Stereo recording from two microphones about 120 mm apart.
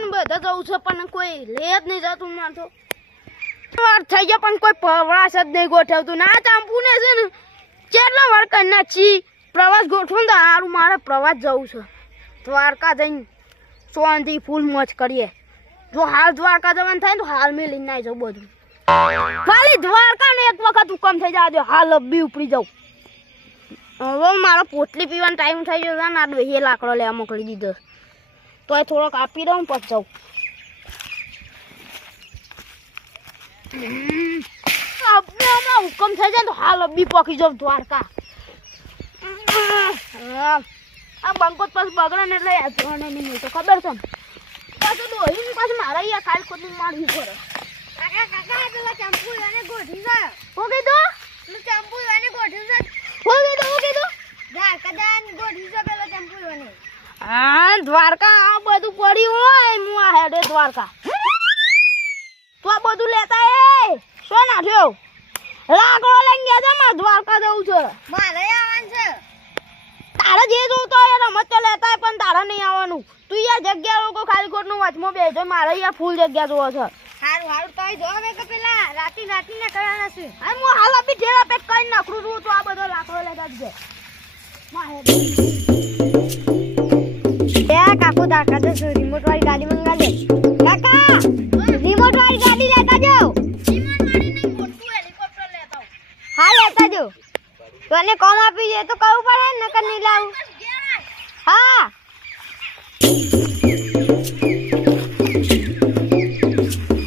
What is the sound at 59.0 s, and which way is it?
Speech, 50° left (ahead or behind).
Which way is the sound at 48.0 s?
50° left (ahead or behind).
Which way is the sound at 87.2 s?
40° left (ahead or behind).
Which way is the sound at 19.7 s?
40° left (ahead or behind).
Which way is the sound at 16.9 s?
45° left (ahead or behind).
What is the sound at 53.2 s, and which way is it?
Speech, 40° left (ahead or behind).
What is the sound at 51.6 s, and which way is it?
Speech, 50° left (ahead or behind).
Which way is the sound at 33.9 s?
90° left.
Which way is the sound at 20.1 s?
20° left (ahead or behind).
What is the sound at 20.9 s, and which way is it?
Speech, 45° left (ahead or behind).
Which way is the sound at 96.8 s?
50° left (ahead or behind).